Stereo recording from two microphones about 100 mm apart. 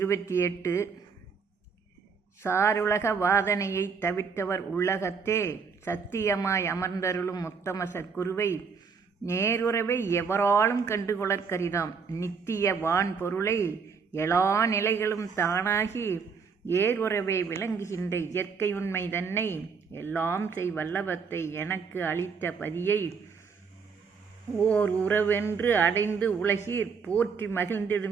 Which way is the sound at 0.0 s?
30° left (ahead or behind).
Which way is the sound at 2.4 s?
30° left (ahead or behind).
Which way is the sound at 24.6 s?
15° left (ahead or behind).